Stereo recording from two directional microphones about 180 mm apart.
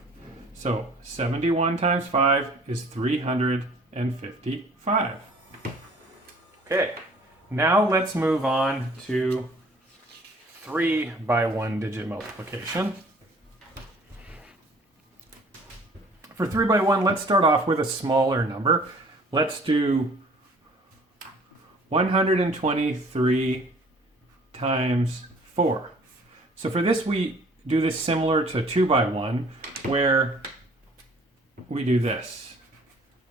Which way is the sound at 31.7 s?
35° right (ahead or behind).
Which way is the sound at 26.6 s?
35° right (ahead or behind).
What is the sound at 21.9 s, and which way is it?
Speech, 35° right (ahead or behind).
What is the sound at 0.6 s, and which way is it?
Speech, 35° right (ahead or behind).